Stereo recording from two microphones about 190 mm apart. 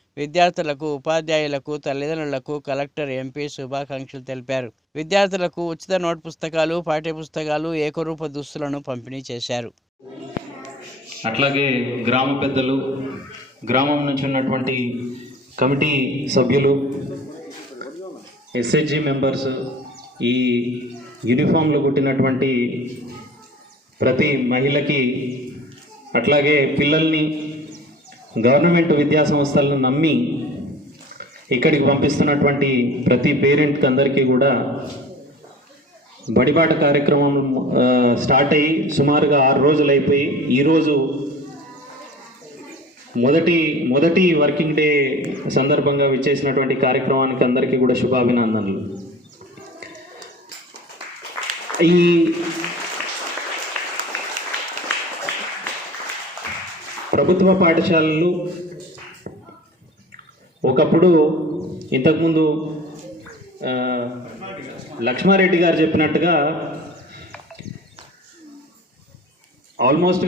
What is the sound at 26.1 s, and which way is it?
A man's voice, 55° right (ahead or behind).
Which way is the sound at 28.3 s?
55° right (ahead or behind).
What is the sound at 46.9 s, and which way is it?
A man's voice, 55° right (ahead or behind).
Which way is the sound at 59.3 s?
50° right (ahead or behind).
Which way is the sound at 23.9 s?
55° right (ahead or behind).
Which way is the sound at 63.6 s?
55° right (ahead or behind).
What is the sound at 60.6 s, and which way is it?
Speech, 60° right (ahead or behind).